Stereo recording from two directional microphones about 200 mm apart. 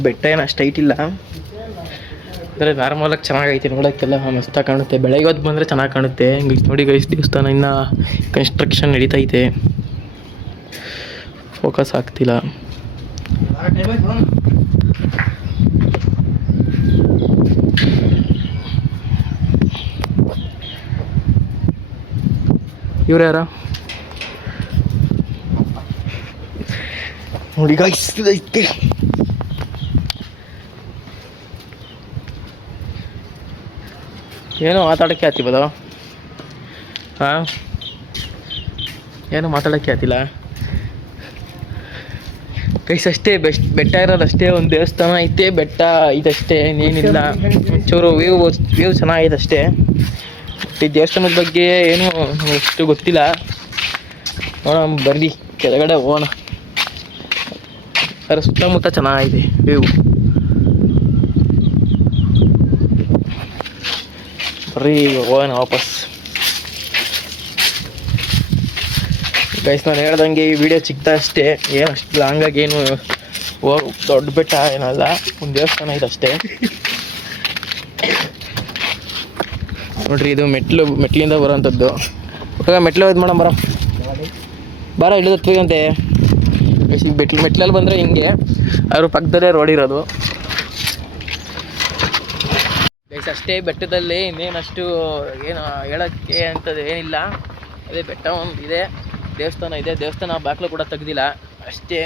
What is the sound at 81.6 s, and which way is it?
Speech, 20° right (ahead or behind).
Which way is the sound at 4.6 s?
10° right (ahead or behind).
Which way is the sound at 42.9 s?
10° left (ahead or behind).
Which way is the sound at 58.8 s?
5° right (ahead or behind).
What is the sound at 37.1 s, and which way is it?
Speech, 10° left (ahead or behind).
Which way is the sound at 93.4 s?
5° left (ahead or behind).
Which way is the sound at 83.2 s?
25° right (ahead or behind).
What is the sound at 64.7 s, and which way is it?
Speech, 15° left (ahead or behind).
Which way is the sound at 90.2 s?
15° right (ahead or behind).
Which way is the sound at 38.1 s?
15° left (ahead or behind).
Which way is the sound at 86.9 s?
20° right (ahead or behind).